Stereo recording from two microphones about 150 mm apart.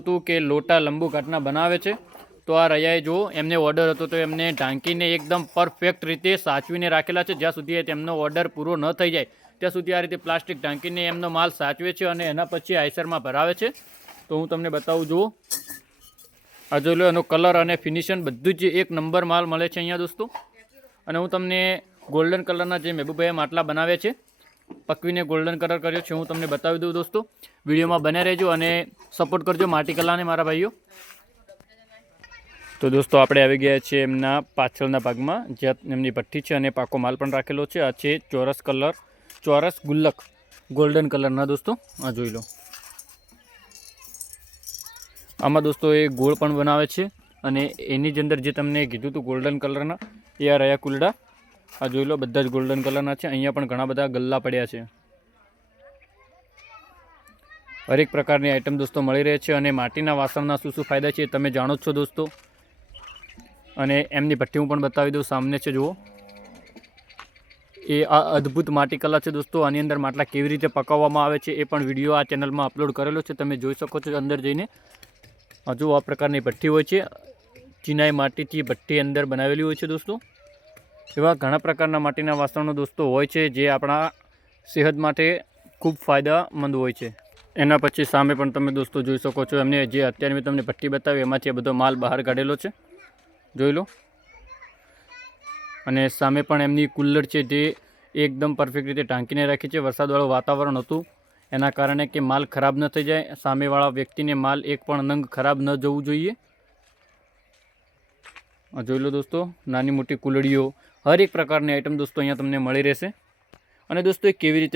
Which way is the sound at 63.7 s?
15° right (ahead or behind).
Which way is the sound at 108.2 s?
5° left (ahead or behind).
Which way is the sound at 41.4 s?
10° right (ahead or behind).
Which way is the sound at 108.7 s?
10° right (ahead or behind).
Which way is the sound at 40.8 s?
35° right (ahead or behind).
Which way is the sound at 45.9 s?
5° right (ahead or behind).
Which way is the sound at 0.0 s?
Centre (ahead or behind).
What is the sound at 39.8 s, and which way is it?
Speech, 20° right (ahead or behind).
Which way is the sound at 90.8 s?
15° right (ahead or behind).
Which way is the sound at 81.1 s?
10° right (ahead or behind).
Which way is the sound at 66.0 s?
90° left.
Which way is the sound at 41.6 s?
20° right (ahead or behind).